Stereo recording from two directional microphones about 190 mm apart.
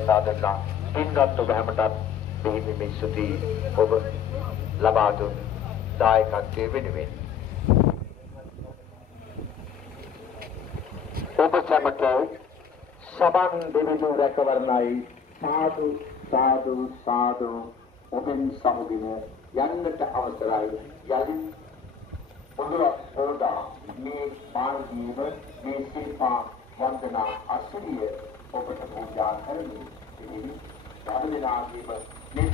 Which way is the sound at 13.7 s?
20° left (ahead or behind).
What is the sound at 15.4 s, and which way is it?
Speech, 50° left (ahead or behind).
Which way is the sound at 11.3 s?
5° left (ahead or behind).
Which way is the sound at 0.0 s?
15° left (ahead or behind).